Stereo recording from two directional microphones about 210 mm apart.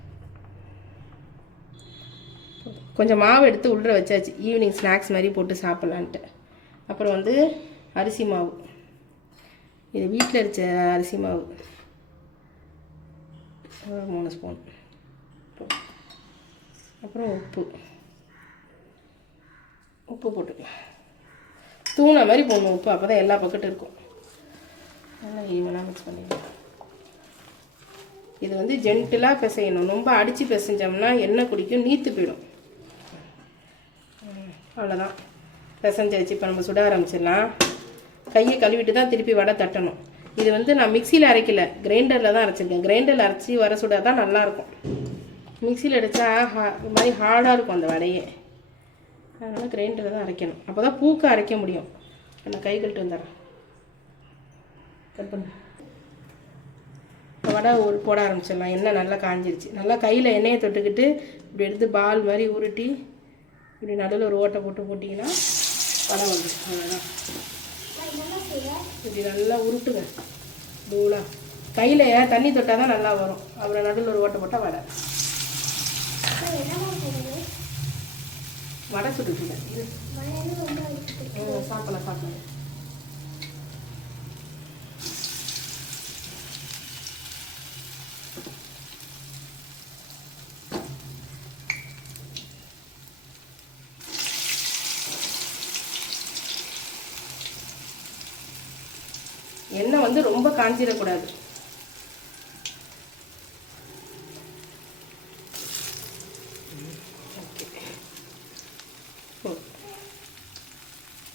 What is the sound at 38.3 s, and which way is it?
A woman's voice, 45° left (ahead or behind).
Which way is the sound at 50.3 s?
45° left (ahead or behind).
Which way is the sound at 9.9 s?
50° left (ahead or behind).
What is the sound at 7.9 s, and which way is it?
A woman's voice, 40° left (ahead or behind).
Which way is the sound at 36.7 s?
50° left (ahead or behind).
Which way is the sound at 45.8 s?
45° left (ahead or behind).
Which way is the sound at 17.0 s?
50° left (ahead or behind).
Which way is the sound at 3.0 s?
55° left (ahead or behind).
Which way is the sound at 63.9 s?
55° left (ahead or behind).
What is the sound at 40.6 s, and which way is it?
A woman's voice, 45° left (ahead or behind).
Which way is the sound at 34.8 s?
50° left (ahead or behind).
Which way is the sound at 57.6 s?
60° left (ahead or behind).